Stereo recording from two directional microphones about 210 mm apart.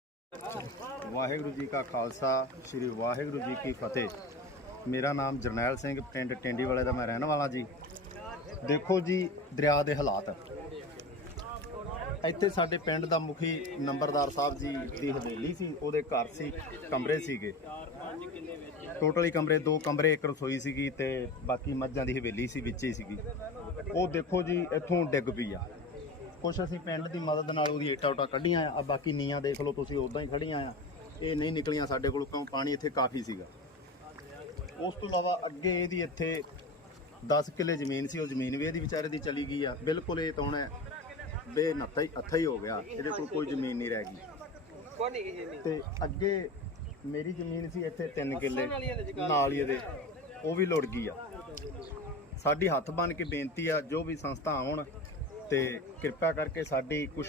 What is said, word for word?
ਵਾਹਿਗੁਰੂ ਜੀ ਕਾ ਖਾਲਸਾ ਸ਼੍ਰੀ ਵਾਹਿਗੁਰੂ ਜੀ ਕੀ ਫਤਿਹ। ਮੇਰਾ ਨਾਮ ਜਰਨੈਲ ਸਿੰਘ, ਪਿੰਡ ਟਿੰਡੀਵਾਲੇ ਦਾ ਮੈਂ ਰਹਿਣ ਵਾਲਾ ਜੀ। ਦੇਖੋ ਜੀ ਦਰਿਆ ਦੇ ਹਾਲਾਤ, ਇੱਥੇ ਸਾਡੇ ਪਿੰਡ ਦਾ ਮੁਖੀ ਨੰਬਰਦਾਰ ਸਾਹਿਬ ਜੀ ਦੀ ਹਵੇਲੀ ਸੀ, ਉਹਦੇ ਘਰ ਸੀ, ਕਮਰੇ ਸੀਗੇ ਟੋਟਲੀ ਕਮਰੇ ਦੋ ਕਮਰੇ ਇੱਕ ਰਸੋਈ ਸੀਗੀ ਤੇ ਬਾਕੀ ਮੱਝਾਂ ਦੀ ਹਵੇਲੀ ਸੀ ਵਿੱਚ ਹੀ ਸੀਗੀ। ਉਹ ਦੇਖੋ ਜੀ ਇੱਥੋਂ ਡਿੱਗ ਪਈ ਆ। ਕੁਛ ਅਸੀਂ ਪਿੰਡ ਦੀ ਮਦਦ ਨਾਲ ਉਹਦੀ ਏਟਾ ਉਟਾ ਕੱਢੀਆਂ ਆ, ਬਾਕੀ ਨੀਆਂ ਦੇਖ ਲਓ ਤੁਸੀਂ ਉੱਦਾਂ ਹੀ ਖੜੀਆਂ ਆ, ਇਹ ਨਹੀਂ ਨਿਕਲੀਆਂ ਸਾਡੇ ਕੋਲ ਕਿਉਂ ਪਾਣੀ ਇੱਥੇ ਕਾਫੀ ਸੀਗਾ। ਉਸ ਤੋਂ ਇਲਾਵਾ ਅੱਗੇ ਇਹਦੀ ਇੱਥੇ ਦਸ ਕਿੱਲੇ ਜ਼ਮੀਨ ਸੀ, ਉਹ ਜ਼ਮੀਨ ਵੀ ਇਹਦੀ ਵਿਚਾਰੇ ਦੀ ਚਲੀ ਗਈ ਆ ਬਿਲਕੁਲ। ਇਹ ਤਾਂ ਹੁਣ ਬੇ ਨੱਥਾ ਹੀ ਹੱਥਾ ਹੀ ਹੋ ਗਿਆ, ਇਹਦੇ ਕੋਲ ਕੋਈ ਜ਼ਮੀਨ ਨਹੀਂ ਰਹਿ ਗਈ। ਤੇ ਅੱਗੇ ਮੇਰੀ ਜ਼ਮੀਨ ਸੀ ਇੱਥੇ ਤਿੰਨ ਕਿੱਲੇ ਨਾਲ ਹੀ ਇਹਦੇ, ਉਹ ਵੀ ਲੁੜ ਗਈ ਆ। ਸਾਡੀ ਹੱਥ ਬੰਨ੍ਹ ਕੇ ਬੇਨਤੀ ਆ ਜੋ ਵੀ ਸੰਸਥਾ ਆਉਣ ਤੇ ਕਿਰਪਾ ਕਰਕੇ ਸਾਡੀ ਕੁਛ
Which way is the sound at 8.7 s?
15° left (ahead or behind).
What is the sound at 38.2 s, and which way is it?
A man's voice, 15° left (ahead or behind).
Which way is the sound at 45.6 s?
15° left (ahead or behind).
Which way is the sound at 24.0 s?
10° left (ahead or behind).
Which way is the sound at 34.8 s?
25° left (ahead or behind).